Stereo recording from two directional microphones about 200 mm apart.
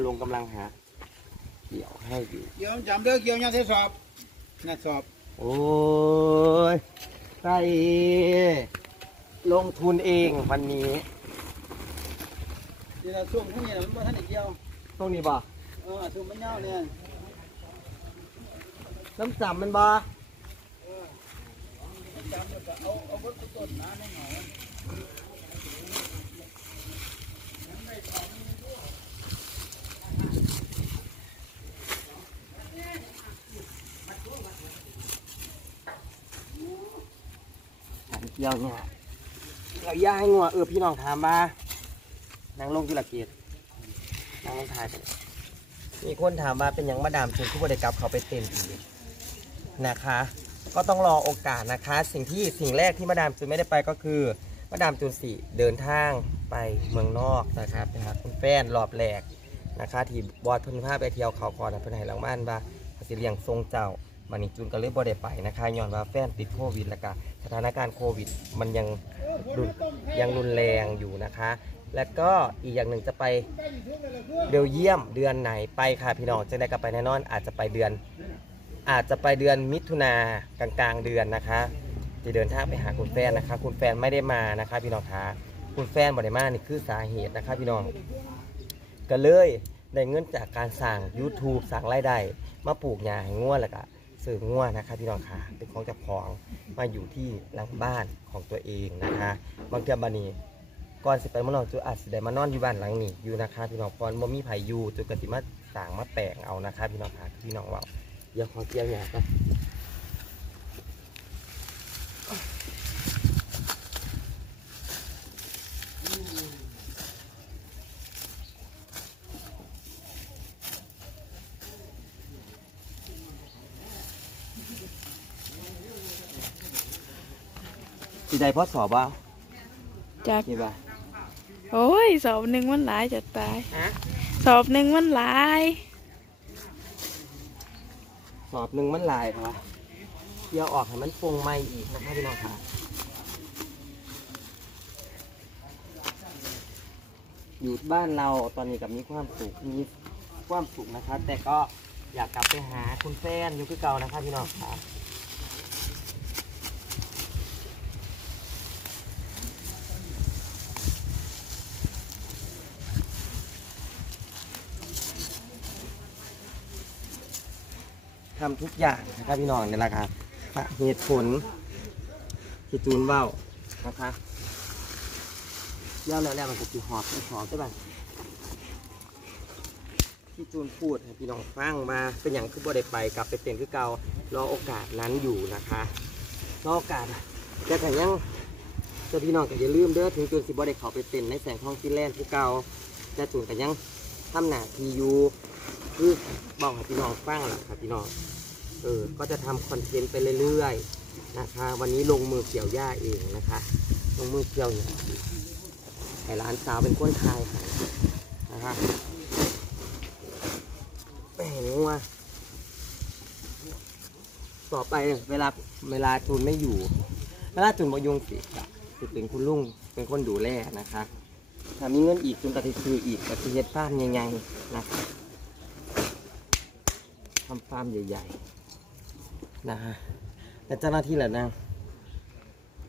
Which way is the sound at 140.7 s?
10° right (ahead or behind).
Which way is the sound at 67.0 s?
15° right (ahead or behind).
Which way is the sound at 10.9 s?
10° left (ahead or behind).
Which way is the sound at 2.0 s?
Centre (ahead or behind).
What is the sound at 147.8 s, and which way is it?
Speech, 25° right (ahead or behind).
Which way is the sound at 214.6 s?
5° left (ahead or behind).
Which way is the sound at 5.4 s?
5° right (ahead or behind).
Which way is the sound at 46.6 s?
10° right (ahead or behind).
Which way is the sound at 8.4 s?
10° right (ahead or behind).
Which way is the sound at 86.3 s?
5° right (ahead or behind).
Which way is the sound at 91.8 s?
15° right (ahead or behind).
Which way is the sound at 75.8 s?
15° right (ahead or behind).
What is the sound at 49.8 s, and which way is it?
Speech, 5° right (ahead or behind).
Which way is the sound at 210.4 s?
15° right (ahead or behind).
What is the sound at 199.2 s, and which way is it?
Speech, 5° right (ahead or behind).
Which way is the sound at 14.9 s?
Centre (ahead or behind).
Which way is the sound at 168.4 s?
Centre (ahead or behind).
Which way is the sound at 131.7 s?
10° left (ahead or behind).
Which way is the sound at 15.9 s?
25° right (ahead or behind).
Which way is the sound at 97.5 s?
10° right (ahead or behind).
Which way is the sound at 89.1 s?
15° right (ahead or behind).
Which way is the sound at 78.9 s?
5° right (ahead or behind).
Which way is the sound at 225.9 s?
Centre (ahead or behind).